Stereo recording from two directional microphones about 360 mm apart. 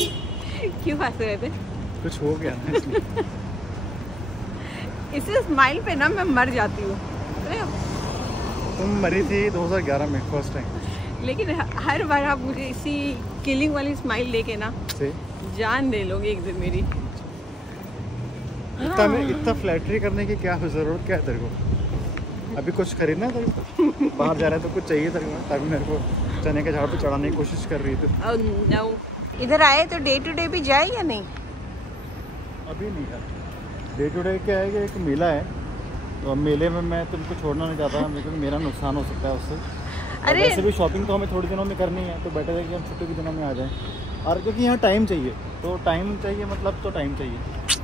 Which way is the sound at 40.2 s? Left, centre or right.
Centre.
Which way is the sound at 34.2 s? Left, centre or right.
Centre.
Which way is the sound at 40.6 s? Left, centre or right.
Centre.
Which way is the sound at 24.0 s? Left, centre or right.
Centre.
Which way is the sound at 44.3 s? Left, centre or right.
Centre.